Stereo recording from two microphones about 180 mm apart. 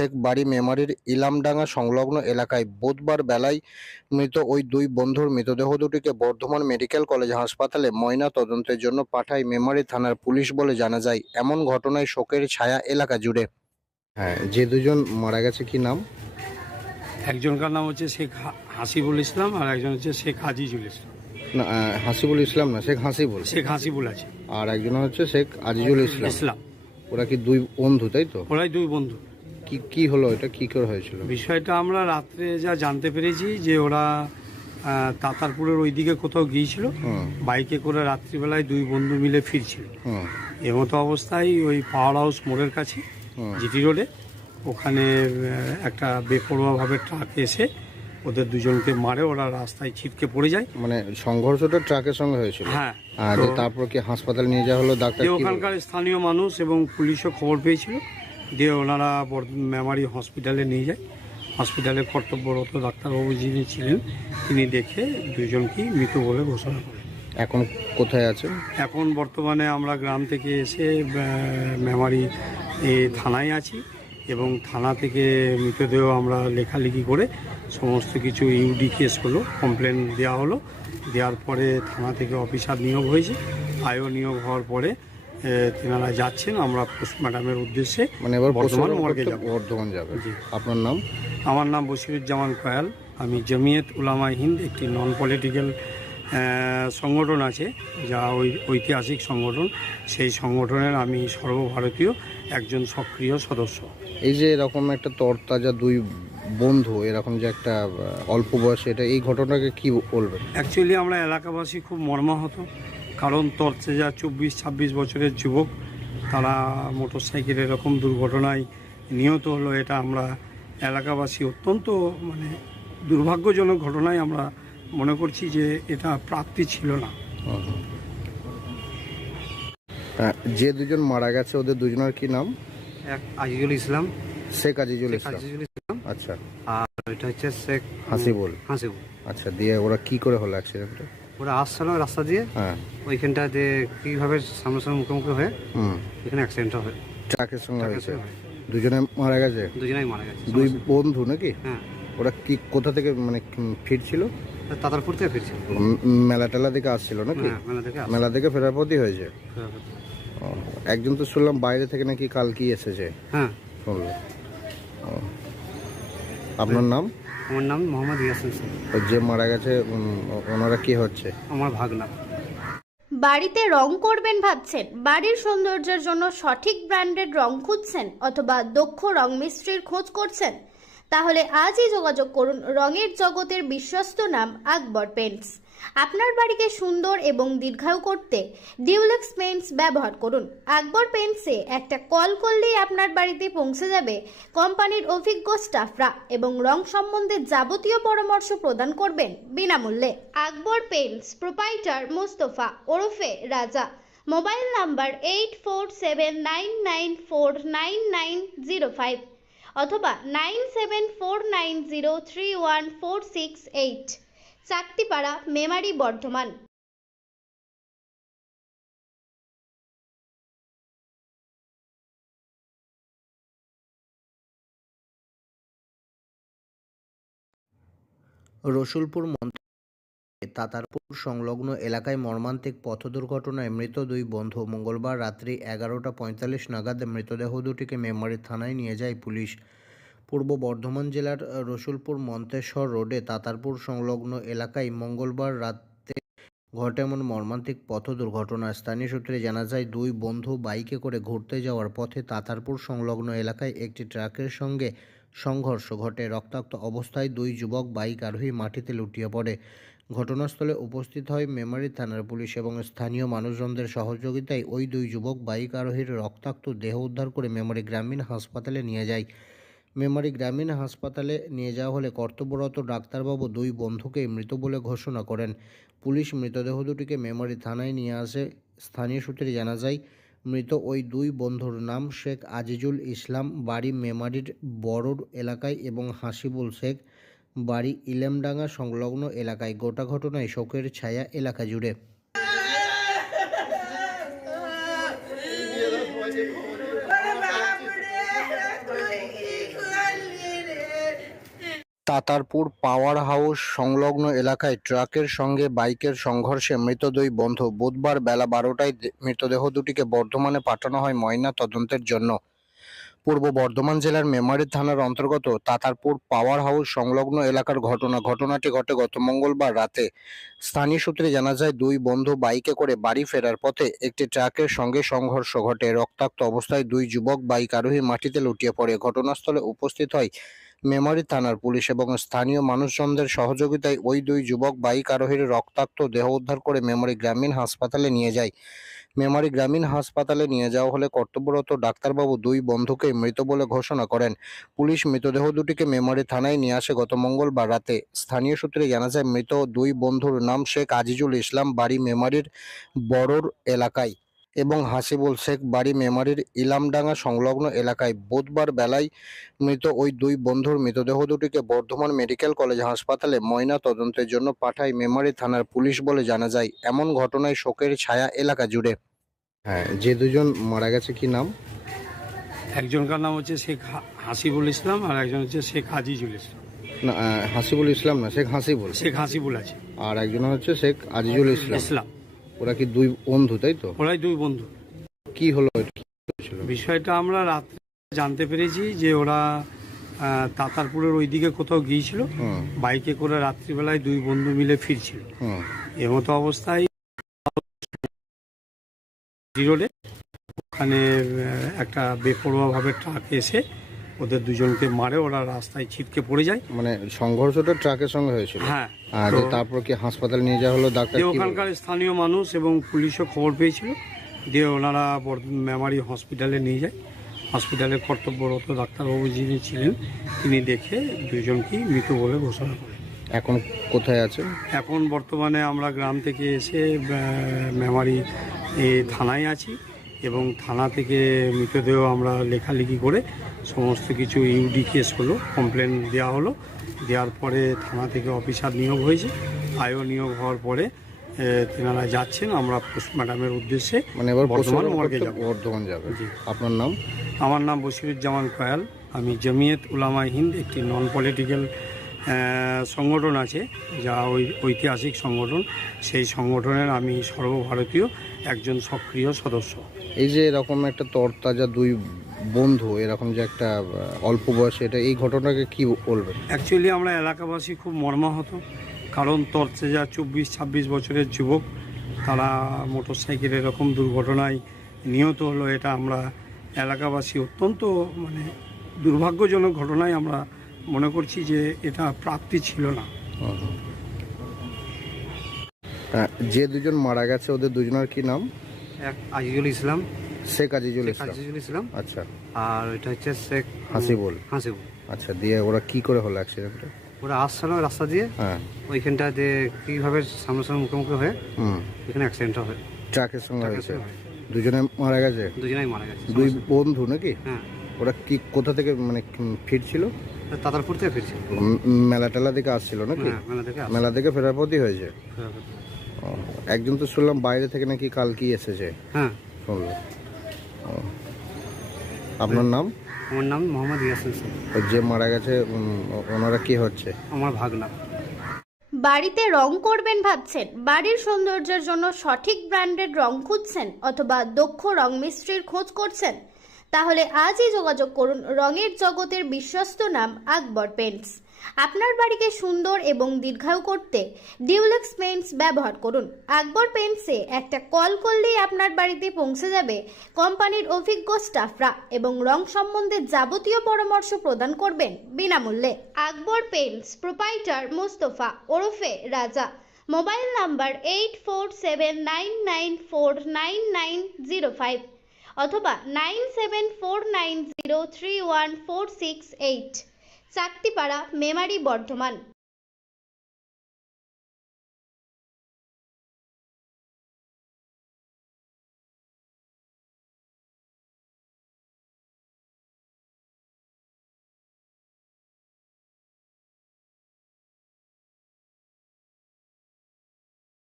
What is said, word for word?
বাড়ি মেমারির ইলামডাঙ্গা সংলগ্ন এলাকায় বুধবার বেলায় মৃত ওই দুই বন্ধুর মৃতদেহ দুটিকে বর্ধমান মেডিকেল কলেজ হাসপাতালে ময়না তদন্তের জন্য পাঠায় মেমারি থানার পুলিশ বলে জানা যায়। এমন ঘটনায় শোকের ছায়া এলাকা জুড়ে। হ্যাঁ, যে দুজন মারা গেছে কি নাম? একজনকার নাম হচ্ছে শেখ হাসিবুল ইসলাম আর একজন হচ্ছে শেখ আজিজুল ইসলাম। না, হাসিবুল ইসলাম না, শেখ হাসিবুল। শেখ হাসিবুল আছে। আর একজন হচ্ছে শেখ আজিজুল ইসলাম ইসলাম ওরা কি দুই বন্ধু, তাই তো? ওরাই দুই বন্ধু। কি কি হলো, এটা কি করে হয়েছিল? বিষয়টা আমরা রাত্রে যা জানতে পেরেছি যে ওরা তাতারপুরের ওইদিকে কোথাও গিয়েছিল, বাইকে করে রাত্রিবেলায় দুই বন্ধু মিলে ফিরছিল। এমতো অবস্থায় ওই পাওয়ার হাউস মোড়ের কাছে জিটি রোডে ওখানে একটা বেপরোয়াভাবে ট্রাক এসে ওদের দুজনকে মারে, ওরা রাস্তায় ছিটকে পড়ে যায়। মানে সংঘর্ষটা ট্রাকের সঙ্গে হয়েছিল? হ্যাঁ। আর তারপর কি হাসপাতালে নিয়ে যাওয়া হলো? ডাক্তার, ওখানকার স্থানীয় মানুষ এবং পুলিশও খবর পেয়েছিল, দিয়ে ওনারা মেমারি হসপিটালে নিয়ে যায়। হসপিটালে কর্তব্যরত ডাক্তারবাবু যিনি ছিলেন তিনি দেখে দুজনকেই মৃত বলে ঘোষণা করেন। এখন কোথায় আছে? এখন বর্তমানে আমরা গ্রাম থেকে এসে মেমারি থানায় আছি এবং থানা থেকে মৃতদেহ আমরা লেখালেখি করে সমস্ত কিছু ইউডি কেস হলো, কমপ্লেন দেওয়া হলো। দেওয়ার পরে থানা থেকে অফিসার নিয়োগ হয়েছে। আয়ও নিয়োগ হওয়ার পরে তেনারা যাচ্ছেন, আমরা পোস্টমর্টমের উদ্দেশ্যে মানে এবার বর্ধমান মর্গে যাব। বর্ধমান যাবে। জি। আপনার নাম? আমার নাম বশিরুজ্জামান কয়াল। আমি জমিয়ত উলামায়ে হিন্দ, একটি নন পলিটিক্যাল সংগঠন আছে যা ওই ঐতিহাসিক সংগঠন, সেই সংগঠনের আমি সর্বভারতীয় একজন সক্রিয় সদস্য। এই যে এরকম একটা তরতাজা দুই বন্ধু, এরকম যে একটা অল্প বয়সে, এটা এই ঘটনাকে কি বলবেন? অ্যাকচুয়ালি আমরা এলাকাবাসী খুব মর্মাহত, কারণ তরতাজা চব্বিশ ছাব্বিশ বছরের যুবক তারা মোটর সাইকেল এরকম দুর্ঘটনায় নিহত হলো। এটা আমরা এলাকাবাসী অত্যন্ত মানে দুর্ভাগ্যজনক ঘটনায় আমরা মনে করছি যে এটা প্রাপ্তি ছিল না। যে দুজন মারা গেছে ওদের দুজনের কি নাম? এক আজিজুল ইসলাম, শেখ আজিজুল ইসলাম। আচ্ছা। আর এটা হচ্ছে শেখ হাসিবুল। হাসিবুল। আচ্ছা, দিয়ে ওরা কি করে হলো অ্যাক্সিডেন্টটা? ওরা আসছিল রাস্তা দিয়ে, হ্যাঁ, ওইখানটাতে কিভাবে সামনাসামনি মুখোমুখি হয়ে এখানে অ্যাক্সিডেন্টটা হয়, ট্রাকের সঙ্গে হয়েছে। দুজনে মারা গেছে? দুজনেই মারা গেছে। দুই বন্ধু নাকি? হ্যাঁ। ওরা কি কোথা থেকে মানে ফিরছিল? তাতারপুর থেকে ফিরছিল। মেলা টেলা থেকে আসছিল নাকি? মেলা থেকে ফেরার পথই হয়েছে। একজন তো শুনলাম বাইরে থেকে নাকি কালকেই এসেছে। হ্যাঁ, শুনলাম। আপনার নাম? আমার নাম মোহাম্মদ ইয়াসিন। যে মারা গেছে ওনারা কি হচ্ছে? আমার ভাগনা। বাড়িতে রং করবেন ভাবছেন, বাড়ির সৌন্দর্যের জন্য সঠিক ব্র্যান্ডের রং খুঁজছেন অথবা দক্ষ রং মিস্ত্রির খোঁজ করছেন, তাহলে আজই যোগাযোগ করুন রঙের জগতের বিশ্বস্ত নাম আকবর পেইন্টস। আপনার বাড়িকে সুন্দর এবং দীর্ঘায়ু করতে ডিউলেক্স পেইন্টস ব্যবহার করুন। আকবর পেইন্টসে একটা কল করলেই আপনার বাড়িতে পৌঁছে যাবে কোম্পানির অভিজ্ঞ স্টাফরা এবং রং সম্বন্ধে যাবতীয় পরামর্শ প্রদান করবেন বিনামূল্যে। আকবর পেইন্টস প্রোপাইটার মোস্তফা ওরফে রাজা। Mobile number eight four seven nine nine four nine nine zero five অথবা nine seven four nine zero three one four six eight. Chaktipara, Memari, Bardhaman. Rasulpur Tatarpur সংলগ্ন এলাকায় মর্মান্তিক পথ দুর্ঘটনায় মৃত দুই বন্ধু। মঙ্গলবার রাত্রি এগারোটা পঁয়তাল্লিশ নাগাদ মৃতদেহ দুটিকে মেমারি থানায় নিয়ে যায় পুলিশ। পূর্ব বর্ধমান জেলার রসুলপুর মন্তেশ্বর রোডে তাতারপুর সংলগ্ন এলাকায় মঙ্গলবার রাতে ঘটে এমন মর্মান্তিক পথ দুর্ঘটনা। স্থানীয় সূত্রে জানা যায়, দুই বন্ধু বাইকে করে ঘুরতে যাওয়ার পথে তাতারপুর সংলগ্ন এলাকায় একটি ট্রাকের সঙ্গে সংঘর্ষ ঘটে। রক্তাক্ত অবস্থায় দুই যুবক বাইক আরোহী মাটিতে লুটিয়ে পড়ে। ঘটনাস্থলে উপস্থিত হয় মেমারি থানার পুলিশ এবং স্থানীয় মানুষজনদের সহযোগিতায় ওই দুই যুবক বাইক আরোহীর রক্তাক্ত দেহ উদ্ধার করে মেমারি গ্রামীণ হাসপাতালে নিয়ে যায়। মেমারি গ্রামীণ হাসপাতালে নিয়ে যাওয়া হলে কর্তব্যরত ডাক্তারবাবু দুই বন্ধুকে মৃত বলে ঘোষণা করেন। পুলিশ মৃতদেহ দুটিকে মেমারি থানায় নিয়ে আসে। স্থানীয় সূত্রে জানা যায়, মৃত ওই দুই বন্ধুর নাম শেখ আজিজুল ইসলাম, বাড়ি মেমারির বড়োর এলাকায়, এবং হাসিবুল শেখ, বাড়ি ইলেমডাঙ্গা সংলগ্ন এলাকায়। গোটা ঘটনায় শোকের ছায়া এলাকা জুড়ে। তাতারপুর পাওয়ার হাউস সংলগ্ন এলাকায় ট্রাকের সঙ্গে বাইকের সংঘর্ষে মৃত দুই বন্ধু। বুধবার বেলা বারোটায় মৃতদেহ দুটিকে বর্ধমানে পাঠানো হয় ময়না তদন্তের জন্য। পূর্ব বর্ধমান জেলার মেমারি থানার অন্তর্গত তাতারপুর পাওয়ার হাউস সংলগ্ন এলাকার ঘটনা। ঘটনাটি ঘটে গত মঙ্গলবার রাতে। স্থানীয় সূত্রে জানা যায়, দুই বন্ধু বাইকে করে বাড়ি ফেরার পথে একটি ট্রাকের সঙ্গে সংঘর্ষ ঘটে। রক্তাক্ত অবস্থায় দুই যুবক বাইক আরোহী মাটিতে লুটিয়ে পড়ে। ঘটনাস্থলে উপস্থিত হয় মেমারি থানার পুলিশ এবং স্থানীয় মানুষজনদের সহযোগিতায় ওই দুই যুবক বাইক আরোহীর রক্তাক্ত দেহ উদ্ধার করে মেমারি গ্রামীণ হাসপাতালে নিয়ে যায়। মেমারি গ্রামীণ হাসপাতালে নিয়ে যাওয়া হলে কর্তব্যরত ডাক্তারবাবু দুই বন্ধুকে মৃত বলে ঘোষণা করেন। পুলিশ মৃতদেহ দুটিকে মেমারি থানায় নিয়ে আসে গত মঙ্গলবার রাতে। স্থানীয় সূত্রে জানা যায়, মৃত দুই বন্ধুর নাম শেখ আজিজুল ইসলাম, বাড়ি মেমারির বড়র এলাকায়, এবং হাসিবুল শেখ, বাড়ি মেমারির ইলামডাঙ্গা সংলগ্ন এলাকায়। বুধবার বেলায় মৃত ওই দুই বন্ধুর মৃতদেহ দুটিকে বর্ধমান মেডিকেল কলেজ হাসপাতালে ময়না তদন্তের জন্য পাঠায় মেমারি থানার পুলিশ বলে জানা যায়। এমন ঘটনায় শোকের ছায়া এলাকা জুড়ে। হ্যাঁ, যে দুজন মারা গেছে কি নাম? একজনকার নাম হচ্ছে শেখ হাসিবুল ইসলাম আর একজন হচ্ছে শেখ আজিজুল ইসলাম। না, হাসিবুল ইসলাম না, শেখ হাসিবুল। শেখ হাসিবুল আছে। আর একজন হচ্ছে শেখ আজিজুল ইসলাম ইসলাম ওরা কি দুই বন্ধু, তাই তো? ওরাই দুই বন্ধু। কি হলো বিষয়টা? আমরা রাত্রে জানতে পেরেছি যে ওরা তাতারপুরের ওইদিকে কোথাও গিয়েছিল, বাইকে করে রাত্রিবেলায় দুই বন্ধু মিলে ফিরছিল। এমতো অবস্থায় রোডে ওখানে একটা বেপরোয়াভাবে ট্রাক এসে ওদের দুজনকে মারে। ওরা রাস্তায় ছিটকে পড়ে যায়। মানে সংঘর্ষটা ট্রাকের সঙ্গে হয়েছিল? হ্যাঁ। আর তারপর কি হাসপাতালে নিয়ে যাওয়া হলো? ডাক্তার, ওখানকার স্থানীয় মানুষ এবং পুলিশও খবর পেয়েছিল, দিয়ে ওনারা মেমারি হসপিটালে নিয়ে যায়। হসপিটালে কর্তব্যরত ডাক্তারবাবু যিনি ছিলেন তিনি দেখে দুজনকেই মৃত বলে ঘোষণা করেন। এখন কোথায় আছে? এখন বর্তমানে আমরা গ্রাম থেকে এসে মেমারি থানায় আছি এবং থানা থেকে মৃতদেহ আমরা লেখালেখি করে সমস্ত কিছু ইউডি কেস হলো, কমপ্লেন দেওয়া হলো। দেওয়ার পরে থানা থেকে অফিসার নিয়োগ হয়েছে। আয়ও নিয়োগ হওয়ার পরে তেনারা যাচ্ছেন। আমরা পোস্টমর্টমের উদ্দেশ্যে মানে এবার বর্ধমান মর্গে যাব। বর্ধমান যাবে। আপনার নাম? আমার নাম বশিরুজ্জামান কয়াল। আমি জমিয়ত উলামা হিন্দ, একটি নন পলিটিক্যাল সংগঠন আছে যা ওই ঐতিহাসিক সংগঠন, সেই সংগঠনের আমি সর্বভারতীয় একজন সক্রিয় সদস্য। এই যে এরকম একটা তরতাজা দুই বন্ধু, এরকম যে একটা অল্প বয়সে, এটা এই ঘটনাকে কি বলবেন? অ্যাকচুয়ালি আমরা এলাকাবাসী খুব মর্মাহত, কারণ তরতাজা চব্বিশ ছাব্বিশ বছরের যুবক তারা মোটর সাইকেল এরকম দুর্ঘটনায় নিহত হলো। এটা আমরা এলাকাবাসী অত্যন্ত মানে দুর্ভাগ্যজনক ঘটনায় আমরা মনে করছি যে এটা প্রাপ্তি ছিল না। যে দুজন মারা গেছে ওদের দুজনের কি নাম? এক আজিজুল ইসলাম, শেখ আজিজুল আজিজুল ইসলাম। আচ্ছা। আর এটা হচ্ছে শেখ হাসিবুল হাসিবুল আচ্ছা। দিয়ে ওরা কি করে হলো অ্যাক্সিডেন্টটা? ওরা আসছিল রাস্তা দিয়ে, ওইখানটা যে কিভাবে সামনাসামনি মুখোমুখি হয়ে এখানে অ্যাক্সিডেন্টটা হয়, ট্রাকের সঙ্গে হয়েছে। দুজনে মারা গেছে? দুজনেই মারা গেছে। দুই বন্ধু নাকি? হ্যাঁ। ওরা কি কোথা থেকে মানে ফিরছিল? তাতারপুর থেকে ফিরছিল। মেলা টেলা থেকে আসছিল নাকি? মেলা থেকে ফেরার পথই হয়েছে। একজন তো শুনলাম বাইরে থেকে নাকি কালকে এসেছে। হ্যাঁ, শুনলাম। আপনার নাম? আমার নাম মোহাম্মদ ইয়াসিন শেখ। যে মারা গেছে ওনারা কি হচ্ছে? আমার ভাগনা। বাড়িতে রং করবেন ভাবছেন? বাড়ির সৌন্দর্যের জন্য সঠিক ব্র্যান্ডের রং খুঁজছেন অথবা দক্ষ রং মিস্ত্রির খোঁজ করছেন? তাহলে আজই যোগাযোগ করুন রঙের জগতের বিশ্বস্ত নাম আকবর পেইন্টস। আপনার বাড়িকে সুন্দর এবং দীর্ঘায়ু করতে ডিউলেক্স পেইন্টস ব্যবহার করুন। আকবর পেইন্টসে একটা কল করলেই আপনার বাড়িতে পৌঁছে যাবে কোম্পানির অভিজ্ঞ স্টাফরা এবং রং সম্বন্ধে যাবতীয় পরামর্শ প্রদান করবেন বিনামূল্যে। আকবর পেইন্টস প্রোপাইটার মোস্তফা ওরফে রাজা। Mobile number eight four seven nine nine four nine nine zero five অথবা nine seven four nine zero three one four six eight. Chaktipara, Memari, Bardhaman.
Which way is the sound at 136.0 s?
15° left (ahead or behind).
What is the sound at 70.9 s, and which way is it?
A man's voice, 10° left (ahead or behind).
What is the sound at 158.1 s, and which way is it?
Speech, 10° left (ahead or behind).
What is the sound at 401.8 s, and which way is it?
Speech, 10° left (ahead or behind).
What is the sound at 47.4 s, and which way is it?
Speech, 15° left (ahead or behind).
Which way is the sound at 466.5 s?
15° left (ahead or behind).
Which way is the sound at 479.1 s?
10° left (ahead or behind).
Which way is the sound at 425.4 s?
10° left (ahead or behind).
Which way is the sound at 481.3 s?
10° left (ahead or behind).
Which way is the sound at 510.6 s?
Centre (ahead or behind).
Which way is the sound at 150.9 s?
15° left (ahead or behind).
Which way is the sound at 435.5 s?
10° left (ahead or behind).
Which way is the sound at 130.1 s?
10° left (ahead or behind).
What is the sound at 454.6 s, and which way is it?
Speech, 10° left (ahead or behind).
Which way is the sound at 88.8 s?
10° left (ahead or behind).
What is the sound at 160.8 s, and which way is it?
Speech, 10° left (ahead or behind).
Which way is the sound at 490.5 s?
15° left (ahead or behind).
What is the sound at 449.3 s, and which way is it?
Speech, 10° left (ahead or behind).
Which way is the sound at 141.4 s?
Centre (ahead or behind).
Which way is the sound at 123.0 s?
10° left (ahead or behind).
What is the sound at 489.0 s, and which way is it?
Speech, centre (ahead or behind).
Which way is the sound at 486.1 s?
15° left (ahead or behind).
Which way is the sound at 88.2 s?
Centre (ahead or behind).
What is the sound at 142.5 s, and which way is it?
Speech, 10° left (ahead or behind).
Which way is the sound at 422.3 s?
15° left (ahead or behind).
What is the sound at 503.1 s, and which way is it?
Speech, 15° left (ahead or behind).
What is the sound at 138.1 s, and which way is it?
Speech, 15° left (ahead or behind).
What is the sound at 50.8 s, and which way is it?
Speech, centre (ahead or behind).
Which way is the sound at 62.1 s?
Centre (ahead or behind).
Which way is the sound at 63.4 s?
10° left (ahead or behind).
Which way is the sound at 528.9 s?
5° right (ahead or behind).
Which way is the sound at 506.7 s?
15° left (ahead or behind).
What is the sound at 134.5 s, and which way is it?
Speech, 20° left (ahead or behind).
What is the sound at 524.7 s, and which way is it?
Speech, 10° left (ahead or behind).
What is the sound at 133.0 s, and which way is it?
A man's voice, centre (ahead or behind).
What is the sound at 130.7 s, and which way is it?
Speech, 25° left (ahead or behind).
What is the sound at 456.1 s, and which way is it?
Speech, 15° left (ahead or behind).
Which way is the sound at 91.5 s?
10° left (ahead or behind).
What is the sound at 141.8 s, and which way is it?
Speech, centre (ahead or behind).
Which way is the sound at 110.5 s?
15° left (ahead or behind).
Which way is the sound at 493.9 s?
15° left (ahead or behind).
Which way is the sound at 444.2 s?
Centre (ahead or behind).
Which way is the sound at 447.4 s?
10° left (ahead or behind).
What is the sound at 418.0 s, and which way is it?
Speech, centre (ahead or behind).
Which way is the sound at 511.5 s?
15° left (ahead or behind).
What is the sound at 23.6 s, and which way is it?
A man's voice, 5° left (ahead or behind).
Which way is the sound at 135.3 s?
Centre (ahead or behind).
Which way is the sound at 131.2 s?
15° left (ahead or behind).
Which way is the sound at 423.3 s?
5° left (ahead or behind).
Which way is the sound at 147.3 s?
15° left (ahead or behind).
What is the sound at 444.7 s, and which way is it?
Speech, 10° left (ahead or behind).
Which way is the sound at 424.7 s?
10° left (ahead or behind).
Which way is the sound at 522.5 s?
10° left (ahead or behind).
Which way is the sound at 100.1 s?
15° left (ahead or behind).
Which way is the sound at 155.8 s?
15° left (ahead or behind).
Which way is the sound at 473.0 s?
15° left (ahead or behind).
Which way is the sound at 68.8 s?
15° left (ahead or behind).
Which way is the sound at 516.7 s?
10° left (ahead or behind).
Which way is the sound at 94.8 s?
10° left (ahead or behind).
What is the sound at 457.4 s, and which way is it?
Speech, centre (ahead or behind).